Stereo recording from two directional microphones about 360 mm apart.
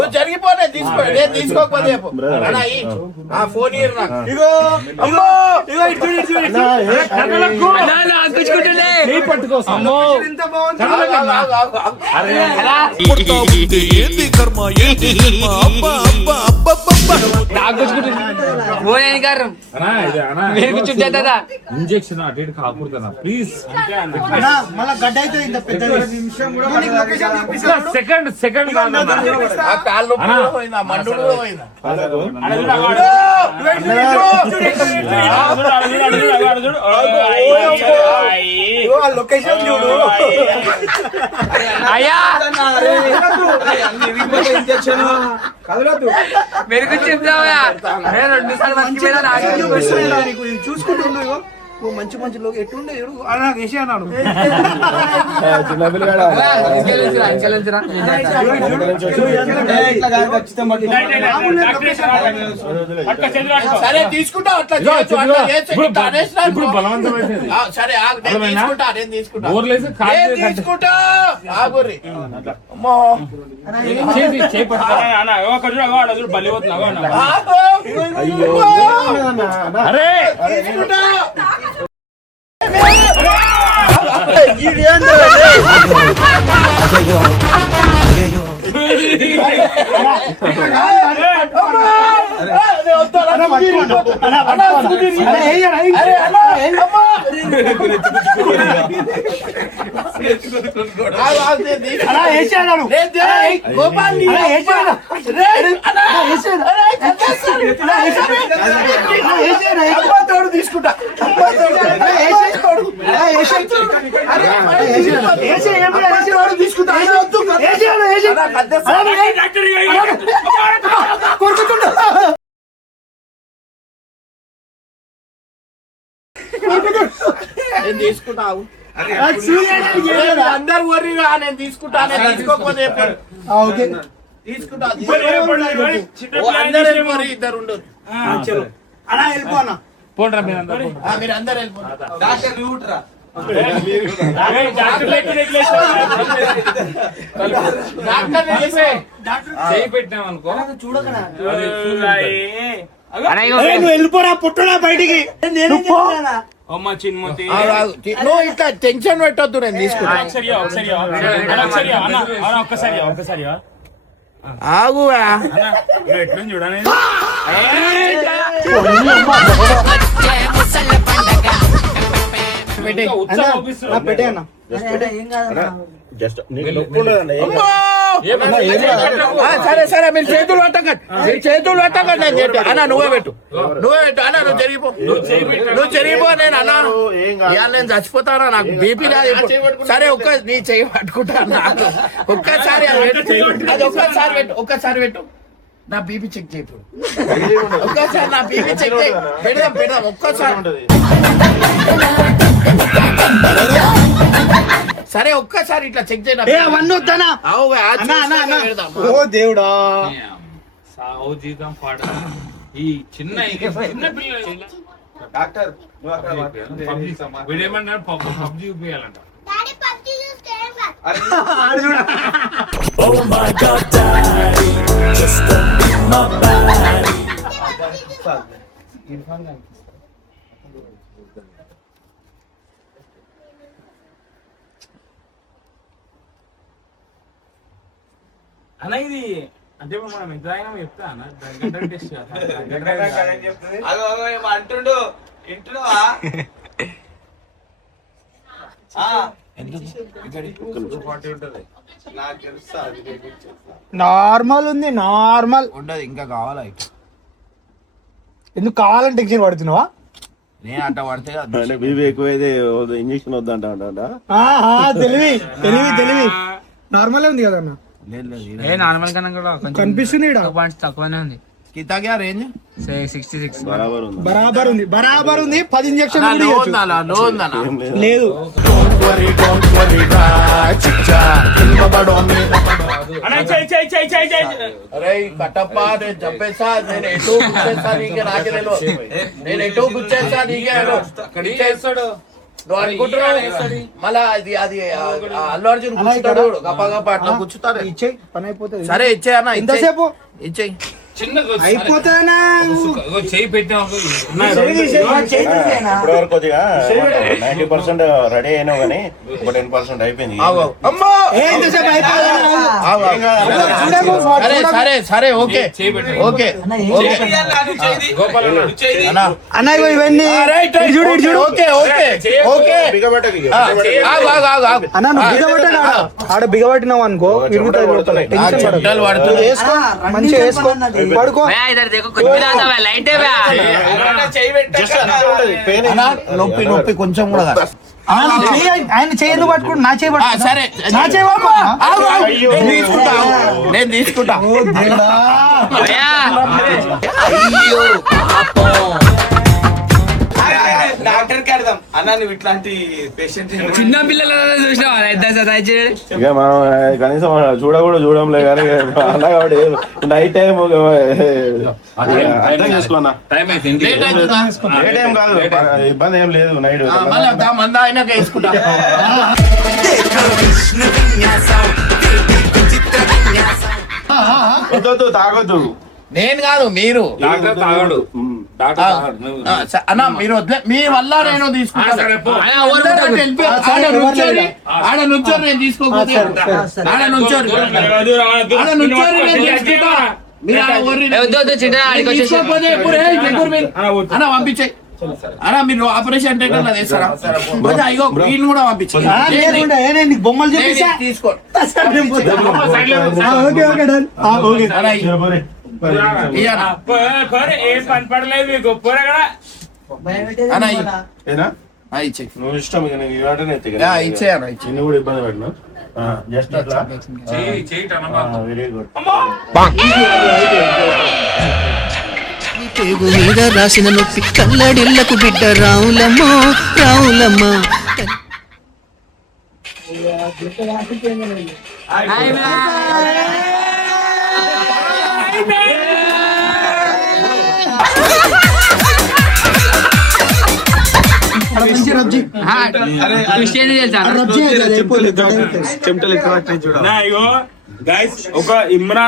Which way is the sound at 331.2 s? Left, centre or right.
Centre.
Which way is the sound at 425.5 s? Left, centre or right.
Centre.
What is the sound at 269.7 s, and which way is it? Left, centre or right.
A man's voice, right.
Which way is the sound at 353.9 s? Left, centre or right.
Left.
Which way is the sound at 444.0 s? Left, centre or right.
Centre.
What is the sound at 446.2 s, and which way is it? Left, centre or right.
A man's voice, left.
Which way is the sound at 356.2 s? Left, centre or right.
Centre.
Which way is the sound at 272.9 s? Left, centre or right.
Centre.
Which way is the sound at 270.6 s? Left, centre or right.
Centre.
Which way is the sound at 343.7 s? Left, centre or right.
Centre.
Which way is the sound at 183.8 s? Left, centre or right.
Right.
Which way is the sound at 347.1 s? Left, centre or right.
Centre.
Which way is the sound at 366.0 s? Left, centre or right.
Left.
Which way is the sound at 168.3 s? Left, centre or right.
Centre.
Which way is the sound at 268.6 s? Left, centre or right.
Centre.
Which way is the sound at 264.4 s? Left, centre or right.
Centre.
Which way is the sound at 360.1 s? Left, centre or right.
Centre.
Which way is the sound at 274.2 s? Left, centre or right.
Centre.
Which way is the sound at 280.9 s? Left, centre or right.
Centre.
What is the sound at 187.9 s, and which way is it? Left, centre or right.
A man's voice, right.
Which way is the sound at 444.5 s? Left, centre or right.
Centre.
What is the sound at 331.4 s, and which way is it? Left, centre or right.
Speech, centre.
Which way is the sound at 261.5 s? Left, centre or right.
Centre.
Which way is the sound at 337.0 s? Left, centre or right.
Centre.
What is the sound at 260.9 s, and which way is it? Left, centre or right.
A man's voice, centre.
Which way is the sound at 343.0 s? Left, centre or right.
Centre.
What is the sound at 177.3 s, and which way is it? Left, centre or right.
Speech, centre.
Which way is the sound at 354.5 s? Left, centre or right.
Left.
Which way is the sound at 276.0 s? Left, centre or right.
Centre.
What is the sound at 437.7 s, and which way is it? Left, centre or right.
Music, centre.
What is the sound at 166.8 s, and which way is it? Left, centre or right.
Speech, centre.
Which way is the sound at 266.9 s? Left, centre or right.
Right.